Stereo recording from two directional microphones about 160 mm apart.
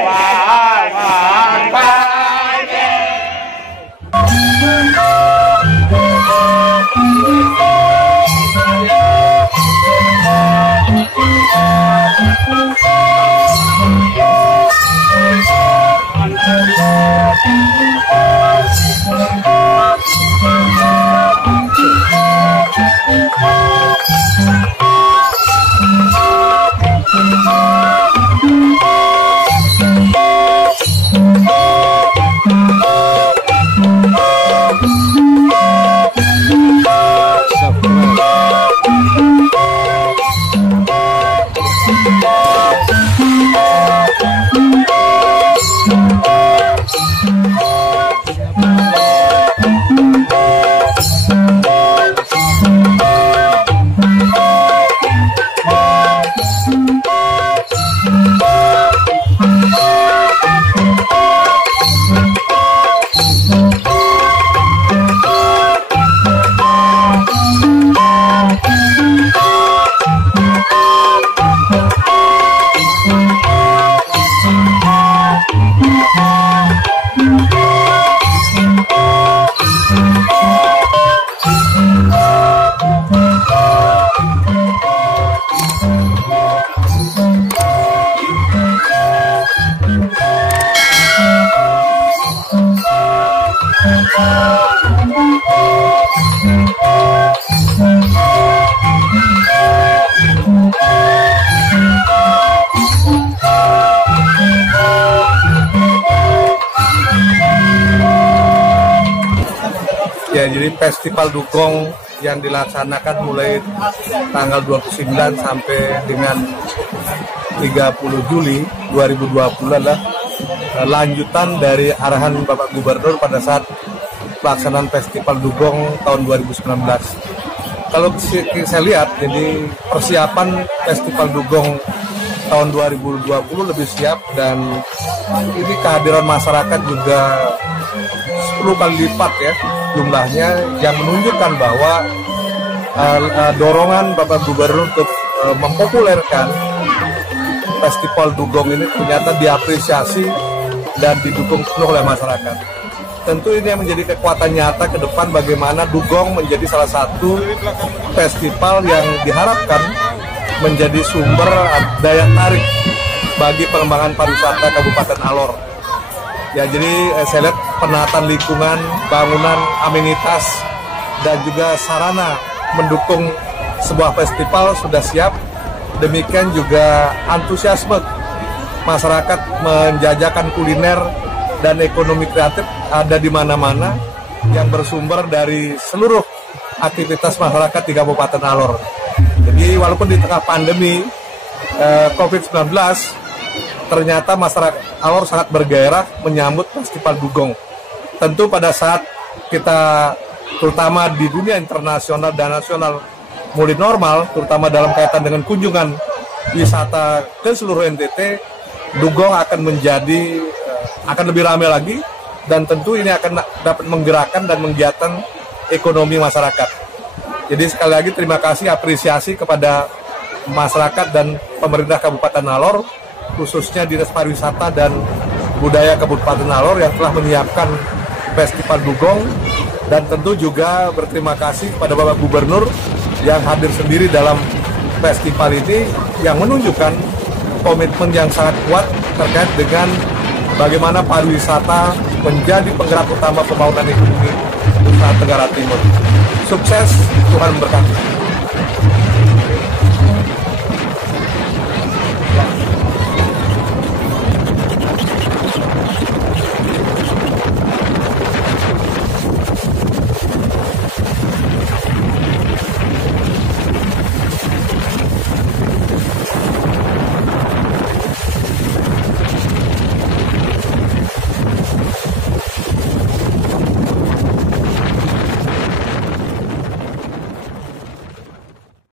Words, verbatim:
Ya, jadi Festival Dugong yang dilaksanakan mulai tanggal dua puluh sembilan sampai dengan tiga puluh Juli dua ribu dua puluh adalah lanjutan dari arahan Bapak Gubernur pada saat pelaksanaan Festival Dugong tahun dua ribu sembilan belas. Kalau saya lihat, jadi persiapan Festival Dugong tahun dua ribu dua puluh lebih siap, dan ini kehadiran masyarakat juga sepuluh kali lipat ya jumlahnya, yang menunjukkan bahwa uh, uh, dorongan Bapak Gubernur untuk uh, mempopulerkan Festival Dugong ini ternyata diapresiasi dan didukung penuh oleh masyarakat. Tentu ini yang menjadi kekuatan nyata ke depan bagaimana Dugong menjadi salah satu festival yang diharapkan menjadi sumber daya tarik bagi pengembangan pariwisata Kabupaten Alor. Ya, jadi eh, saya lihat penataan lingkungan, bangunan, amenitas, dan juga sarana mendukung sebuah festival sudah siap. Demikian juga antusiasme masyarakat menjajakan kuliner dan ekonomi kreatif ada di mana-mana yang bersumber dari seluruh aktivitas masyarakat di Kabupaten Alor. Jadi walaupun di tengah pandemi eh, COVID sembilan belas, ternyata masyarakat Alor sangat bergairah menyambut Festival Dugong. Tentu pada saat kita terutama di dunia internasional dan nasional mulai normal, terutama dalam kaitan dengan kunjungan wisata ke seluruh N T T, Dugong akan menjadi akan lebih ramai lagi, dan tentu ini akan dapat menggerakkan dan menggiatkan ekonomi masyarakat. Jadi sekali lagi terima kasih, apresiasi kepada masyarakat dan pemerintah Kabupaten Alor, khususnya Dinas Pariwisata dan Budaya Kabupaten Alor yang telah menyiapkan Festival Dugong, dan tentu juga berterima kasih kepada Bapak Gubernur yang hadir sendiri dalam festival ini, yang menunjukkan komitmen yang sangat kuat terkait dengan bagaimana pariwisata menjadi penggerak utama pembangunan ekonomi Nusa Tenggara Timur. Sukses, Tuhan memberkati.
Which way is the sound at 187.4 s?
20° left (ahead or behind).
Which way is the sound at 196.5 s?
10° left (ahead or behind).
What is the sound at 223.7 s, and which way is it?
A man's voice, 25° left (ahead or behind).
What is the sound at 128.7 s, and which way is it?
A man's voice, 20° left (ahead or behind).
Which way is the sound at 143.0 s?
20° left (ahead or behind).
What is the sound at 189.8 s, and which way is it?
A man's voice, 15° left (ahead or behind).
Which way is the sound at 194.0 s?
25° left (ahead or behind).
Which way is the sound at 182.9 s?
25° left (ahead or behind).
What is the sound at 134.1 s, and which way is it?
A man's voice, 25° left (ahead or behind).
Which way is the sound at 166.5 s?
30° left (ahead or behind).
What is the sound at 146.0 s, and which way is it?
Music, 20° left (ahead or behind).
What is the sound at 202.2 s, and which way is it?
A man's voice, 25° left (ahead or behind).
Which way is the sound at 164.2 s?
Centre (ahead or behind).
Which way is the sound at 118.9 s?
20° left (ahead or behind).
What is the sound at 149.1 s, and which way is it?
Music, 25° left (ahead or behind).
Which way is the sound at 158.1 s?
20° left (ahead or behind).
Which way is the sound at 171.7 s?
Centre (ahead or behind).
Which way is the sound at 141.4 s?
20° left (ahead or behind).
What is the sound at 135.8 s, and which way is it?
A man's voice, 20° left (ahead or behind).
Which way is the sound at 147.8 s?
20° left (ahead or behind).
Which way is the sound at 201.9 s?
10° left (ahead or behind).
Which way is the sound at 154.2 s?
25° left (ahead or behind).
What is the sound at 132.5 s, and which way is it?
Speech, 15° left (ahead or behind).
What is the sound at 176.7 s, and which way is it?
A man's voice, 15° left (ahead or behind).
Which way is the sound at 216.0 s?
25° left (ahead or behind).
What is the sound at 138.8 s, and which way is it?
A man's voice, 20° left (ahead or behind).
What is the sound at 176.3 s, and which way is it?
Speech, centre (ahead or behind).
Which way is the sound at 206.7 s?
25° left (ahead or behind).